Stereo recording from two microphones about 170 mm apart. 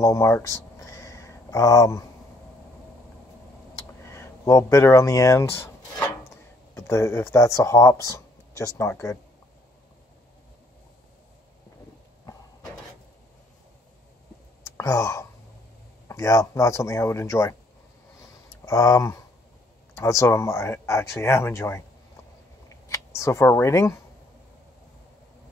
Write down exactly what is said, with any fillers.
low marks. Um, a little bitter on the end, but the, if that's the hops, just not good. Oh, yeah, not something I would enjoy. Um, that's what I'm, I actually am enjoying. So for a rating,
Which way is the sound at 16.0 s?
15° left (ahead or behind).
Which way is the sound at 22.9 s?
15° left (ahead or behind).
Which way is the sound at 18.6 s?
20° left (ahead or behind).